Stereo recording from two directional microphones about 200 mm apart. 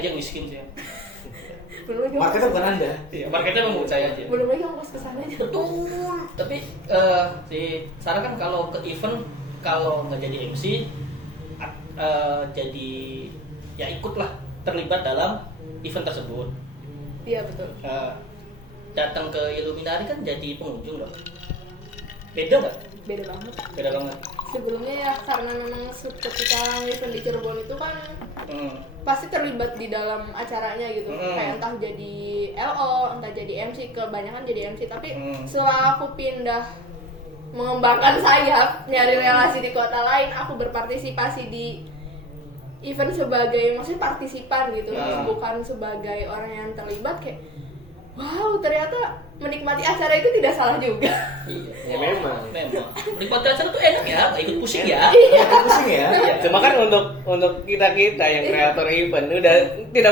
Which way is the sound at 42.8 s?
30° right (ahead or behind).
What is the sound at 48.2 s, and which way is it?
A woman's voice, 25° right (ahead or behind).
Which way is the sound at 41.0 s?
25° right (ahead or behind).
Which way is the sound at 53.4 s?
50° right (ahead or behind).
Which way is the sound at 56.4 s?
10° left (ahead or behind).